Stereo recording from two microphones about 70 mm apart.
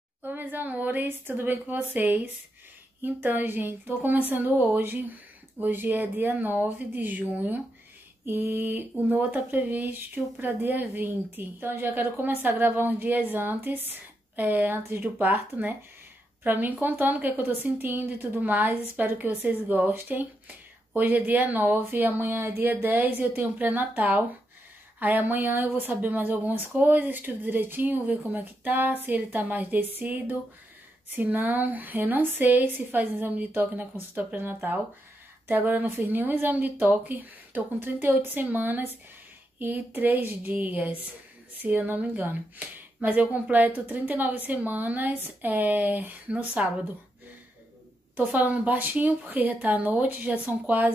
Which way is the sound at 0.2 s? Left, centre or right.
Right.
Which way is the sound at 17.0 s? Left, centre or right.
Right.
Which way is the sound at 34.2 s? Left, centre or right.
Right.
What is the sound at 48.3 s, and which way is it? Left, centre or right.
A woman's voice, right.